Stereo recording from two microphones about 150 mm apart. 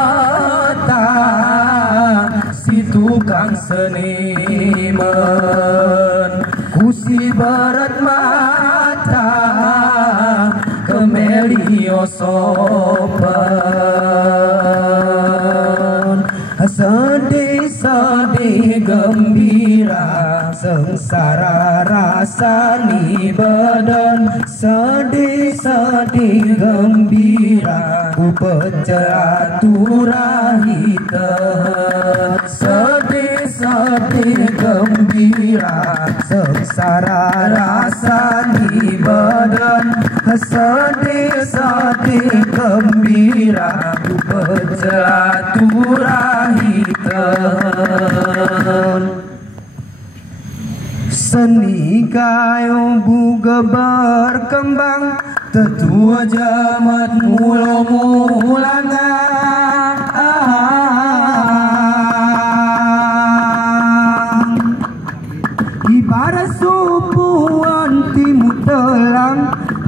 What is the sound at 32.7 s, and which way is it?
Music, 30° left (ahead or behind).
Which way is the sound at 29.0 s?
40° left (ahead or behind).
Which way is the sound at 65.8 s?
20° left (ahead or behind).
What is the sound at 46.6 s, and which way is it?
Music, 5° left (ahead or behind).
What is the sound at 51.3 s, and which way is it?
Mantra, 15° left (ahead or behind).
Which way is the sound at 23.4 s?
45° left (ahead or behind).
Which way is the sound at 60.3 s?
30° left (ahead or behind).